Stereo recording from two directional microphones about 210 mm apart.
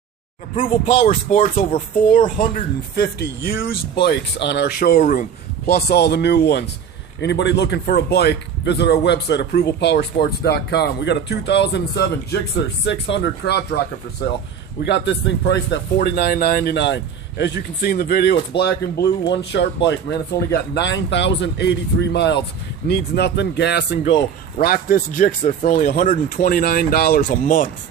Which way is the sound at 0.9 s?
35° left (ahead or behind).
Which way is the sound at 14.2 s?
55° left (ahead or behind).